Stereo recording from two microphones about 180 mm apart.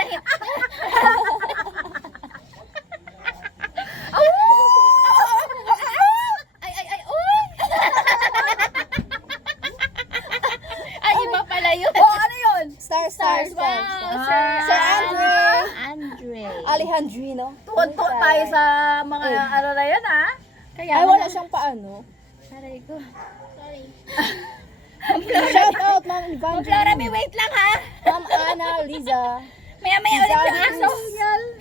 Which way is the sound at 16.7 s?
35° right (ahead or behind).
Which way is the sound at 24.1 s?
25° right (ahead or behind).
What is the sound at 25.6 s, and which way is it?
A woman's voice, 5° right (ahead or behind).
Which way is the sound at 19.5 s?
70° left (ahead or behind).